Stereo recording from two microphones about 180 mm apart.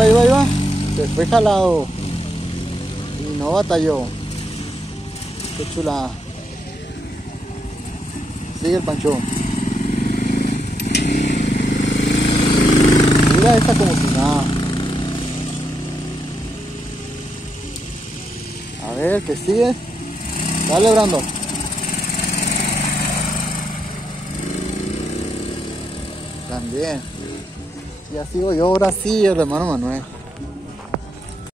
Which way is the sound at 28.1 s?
25° left (ahead or behind).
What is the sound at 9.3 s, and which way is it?
Vehicle, 45° left (ahead or behind).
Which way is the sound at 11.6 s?
40° left (ahead or behind).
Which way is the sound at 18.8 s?
10° left (ahead or behind).